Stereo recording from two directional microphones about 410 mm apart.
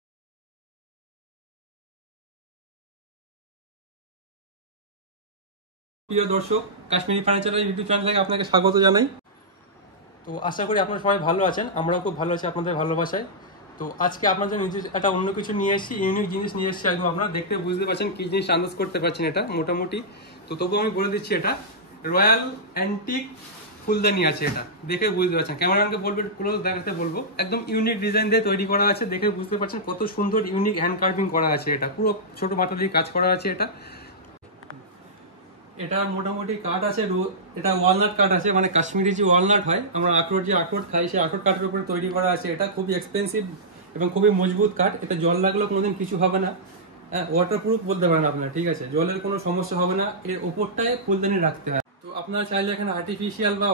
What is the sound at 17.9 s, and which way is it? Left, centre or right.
Speech, left.